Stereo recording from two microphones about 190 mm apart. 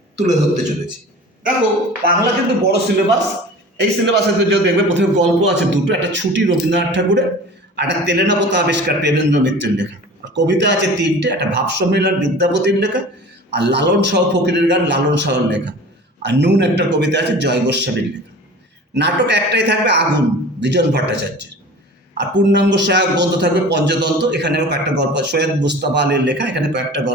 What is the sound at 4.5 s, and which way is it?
A man's voice, 65° right (ahead or behind).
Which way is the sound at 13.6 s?
65° right (ahead or behind).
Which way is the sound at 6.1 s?
70° right (ahead or behind).